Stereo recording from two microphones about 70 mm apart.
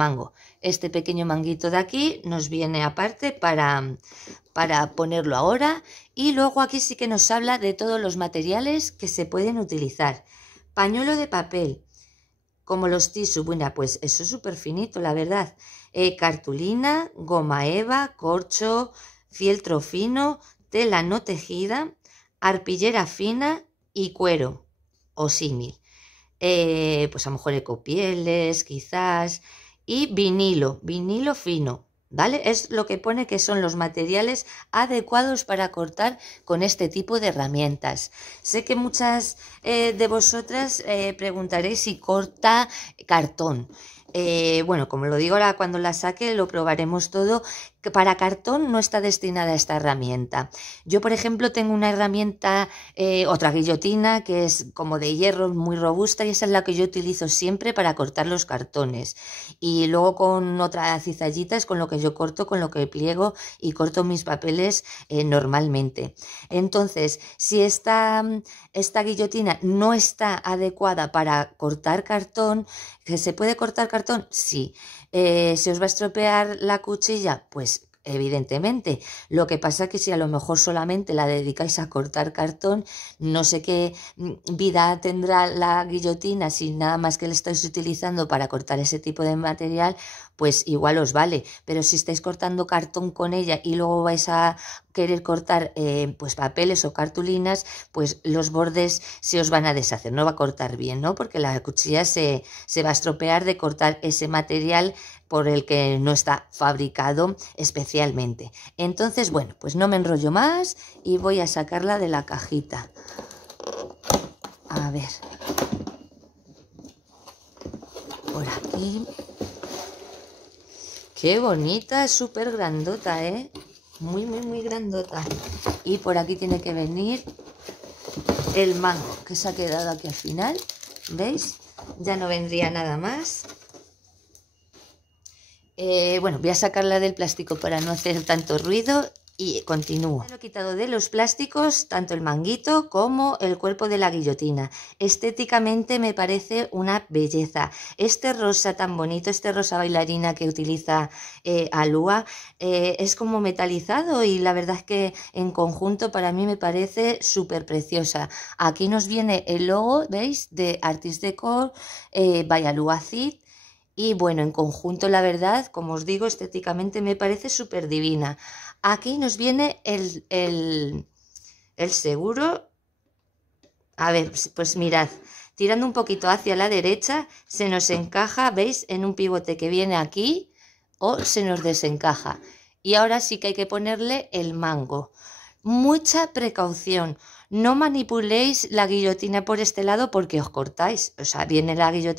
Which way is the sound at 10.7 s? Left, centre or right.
Left.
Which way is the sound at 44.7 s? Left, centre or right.
Left.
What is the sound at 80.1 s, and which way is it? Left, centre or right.
Speech, left.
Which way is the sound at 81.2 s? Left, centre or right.
Left.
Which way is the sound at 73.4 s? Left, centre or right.
Left.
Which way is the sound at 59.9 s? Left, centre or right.
Left.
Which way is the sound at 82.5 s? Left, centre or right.
Left.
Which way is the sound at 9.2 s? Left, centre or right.
Left.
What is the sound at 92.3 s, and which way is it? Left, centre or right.
A woman's voice, centre.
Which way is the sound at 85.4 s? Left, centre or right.
Left.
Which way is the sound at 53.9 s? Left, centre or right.
Left.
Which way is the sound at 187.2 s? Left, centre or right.
Centre.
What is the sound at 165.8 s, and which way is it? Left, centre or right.
A woman's voice, centre.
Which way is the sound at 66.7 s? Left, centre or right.
Left.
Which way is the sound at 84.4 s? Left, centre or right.
Left.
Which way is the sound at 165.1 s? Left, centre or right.
Left.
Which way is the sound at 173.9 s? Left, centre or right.
Centre.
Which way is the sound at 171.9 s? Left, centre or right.
Centre.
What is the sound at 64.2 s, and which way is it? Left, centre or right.
A woman's voice, left.